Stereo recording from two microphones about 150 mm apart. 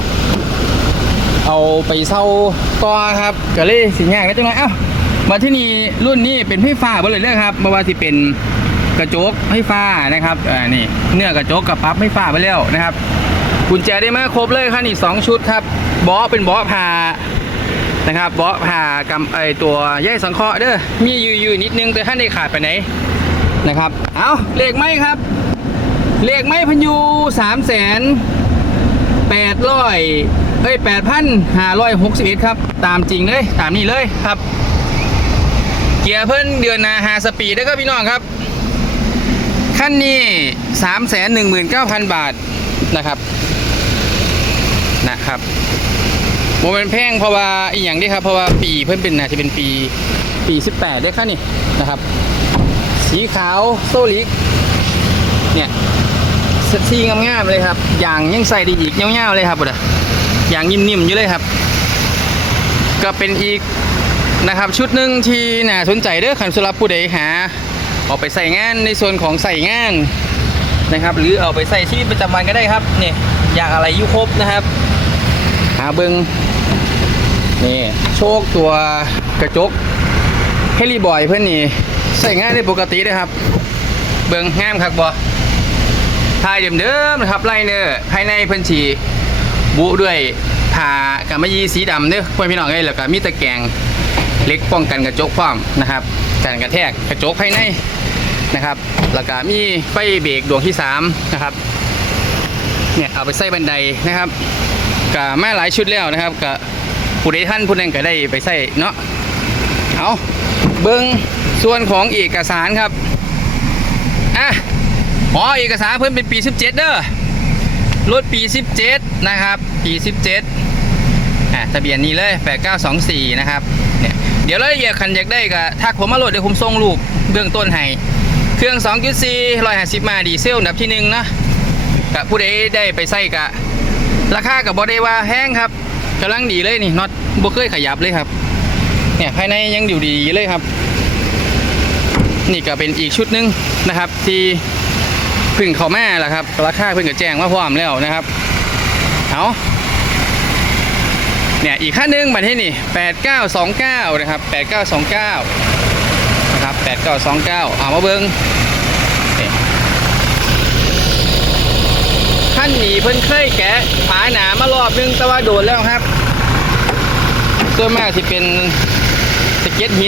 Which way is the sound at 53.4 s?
25° right (ahead or behind).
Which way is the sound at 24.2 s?
15° left (ahead or behind).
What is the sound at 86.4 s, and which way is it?
Speech, 5° left (ahead or behind).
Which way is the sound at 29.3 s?
30° left (ahead or behind).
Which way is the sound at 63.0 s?
5° right (ahead or behind).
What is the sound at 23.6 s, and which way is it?
Speech, 30° left (ahead or behind).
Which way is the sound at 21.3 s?
20° left (ahead or behind).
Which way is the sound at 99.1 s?
15° left (ahead or behind).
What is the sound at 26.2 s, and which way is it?
Speech, 35° left (ahead or behind).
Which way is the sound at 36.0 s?
10° right (ahead or behind).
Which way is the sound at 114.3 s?
5° left (ahead or behind).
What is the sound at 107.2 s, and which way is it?
Speech, centre (ahead or behind).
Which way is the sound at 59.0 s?
10° left (ahead or behind).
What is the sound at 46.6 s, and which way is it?
Speech, 5° left (ahead or behind).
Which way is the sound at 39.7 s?
Centre (ahead or behind).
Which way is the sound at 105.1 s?
Centre (ahead or behind).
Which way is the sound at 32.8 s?
Centre (ahead or behind).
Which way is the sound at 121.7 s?
5° left (ahead or behind).